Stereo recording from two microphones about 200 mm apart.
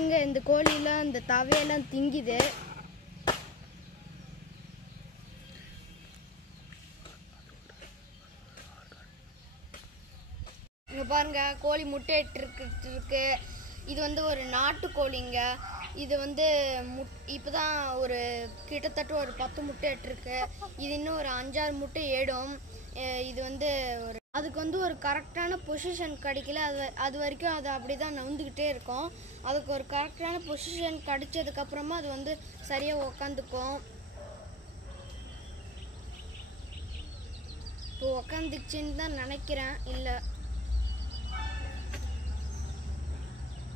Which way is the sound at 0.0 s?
40° left (ahead or behind).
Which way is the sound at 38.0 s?
40° right (ahead or behind).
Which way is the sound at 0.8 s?
40° left (ahead or behind).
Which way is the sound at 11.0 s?
45° right (ahead or behind).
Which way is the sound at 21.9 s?
40° right (ahead or behind).